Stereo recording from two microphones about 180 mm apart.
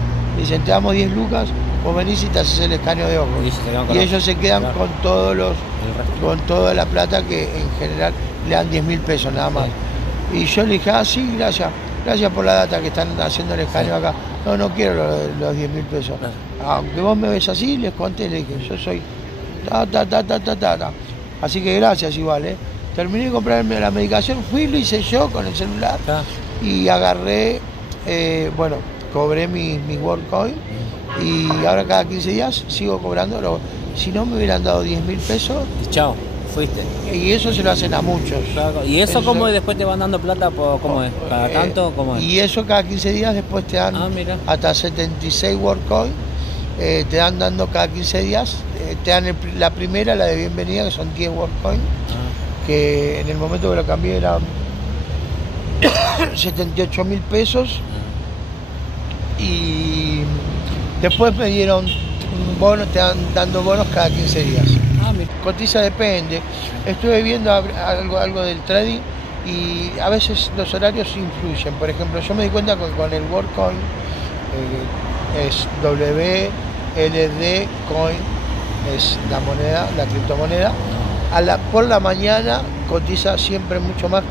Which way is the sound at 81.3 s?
20° left (ahead or behind).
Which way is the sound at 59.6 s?
10° left (ahead or behind).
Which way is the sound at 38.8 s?
25° left (ahead or behind).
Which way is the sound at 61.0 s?
5° left (ahead or behind).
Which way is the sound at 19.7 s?
15° left (ahead or behind).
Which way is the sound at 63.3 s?
15° left (ahead or behind).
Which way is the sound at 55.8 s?
10° left (ahead or behind).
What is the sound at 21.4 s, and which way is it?
Speech, 10° left (ahead or behind).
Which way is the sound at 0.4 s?
15° left (ahead or behind).